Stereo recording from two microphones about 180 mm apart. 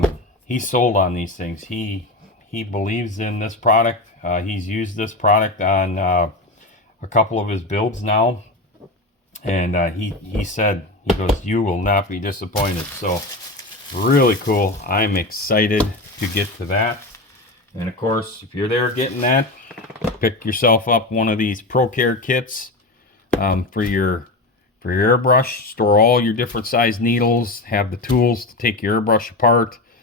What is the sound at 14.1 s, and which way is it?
Speech, 55° left (ahead or behind).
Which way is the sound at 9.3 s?
40° left (ahead or behind).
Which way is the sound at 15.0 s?
55° left (ahead or behind).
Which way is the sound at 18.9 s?
50° left (ahead or behind).